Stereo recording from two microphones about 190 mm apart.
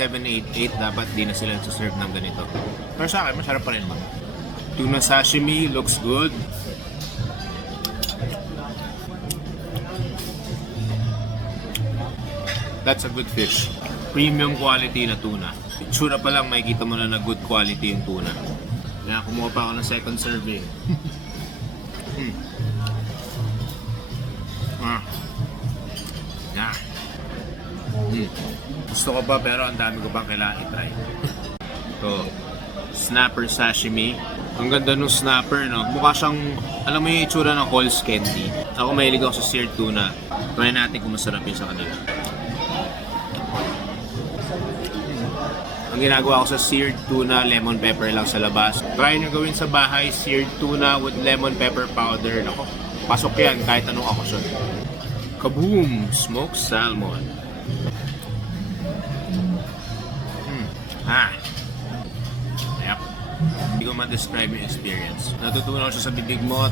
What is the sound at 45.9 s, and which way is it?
Speech, 10° left (ahead or behind).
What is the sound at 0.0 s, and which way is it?
Speech, 10° left (ahead or behind).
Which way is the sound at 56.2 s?
10° left (ahead or behind).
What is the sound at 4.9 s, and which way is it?
Speech, 15° left (ahead or behind).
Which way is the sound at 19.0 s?
15° left (ahead or behind).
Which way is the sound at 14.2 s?
5° left (ahead or behind).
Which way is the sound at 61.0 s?
15° left (ahead or behind).